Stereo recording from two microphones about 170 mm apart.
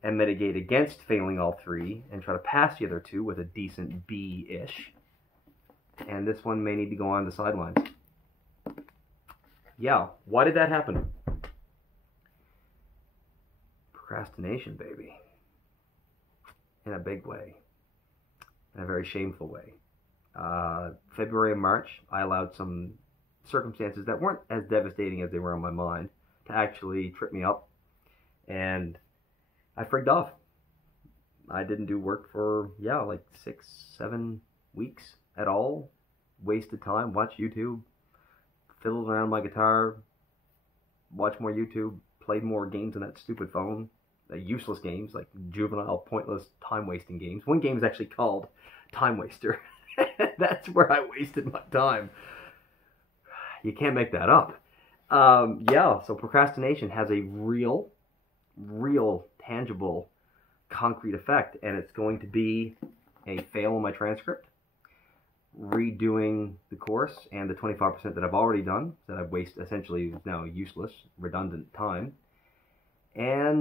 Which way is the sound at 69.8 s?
10° left (ahead or behind).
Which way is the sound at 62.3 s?
Centre (ahead or behind).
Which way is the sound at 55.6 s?
Centre (ahead or behind).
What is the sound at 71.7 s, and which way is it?
Speech, 15° left (ahead or behind).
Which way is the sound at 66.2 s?
10° left (ahead or behind).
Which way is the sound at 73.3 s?
25° left (ahead or behind).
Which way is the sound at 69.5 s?
20° left (ahead or behind).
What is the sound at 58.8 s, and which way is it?
Speech, 10° left (ahead or behind).